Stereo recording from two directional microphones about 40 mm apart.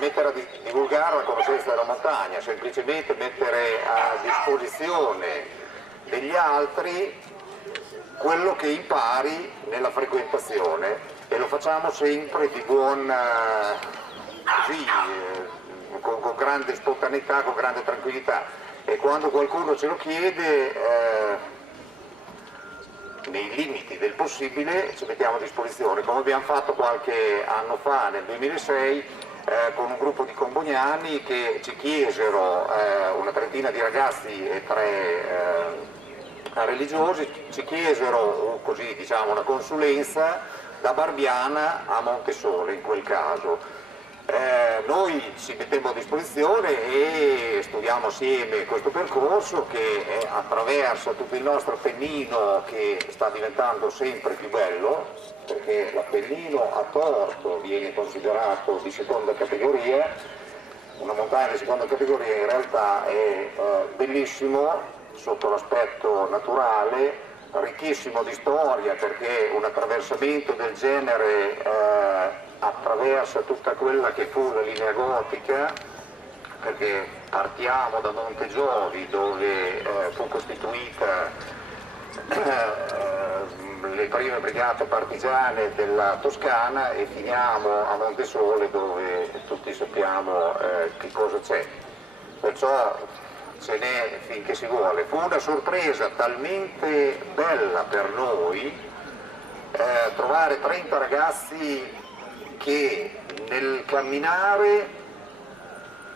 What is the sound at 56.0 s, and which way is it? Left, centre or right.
Speech, right.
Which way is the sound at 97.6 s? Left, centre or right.
Right.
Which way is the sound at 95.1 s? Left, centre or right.
Centre.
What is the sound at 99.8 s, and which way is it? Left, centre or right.
A man's voice, centre.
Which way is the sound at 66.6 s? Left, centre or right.
Right.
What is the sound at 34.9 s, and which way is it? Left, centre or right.
Speech, centre.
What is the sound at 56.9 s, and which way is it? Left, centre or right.
Speech, centre.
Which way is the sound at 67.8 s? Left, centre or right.
Centre.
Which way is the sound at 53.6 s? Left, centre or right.
Centre.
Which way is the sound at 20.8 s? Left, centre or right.
Centre.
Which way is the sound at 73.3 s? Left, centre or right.
Right.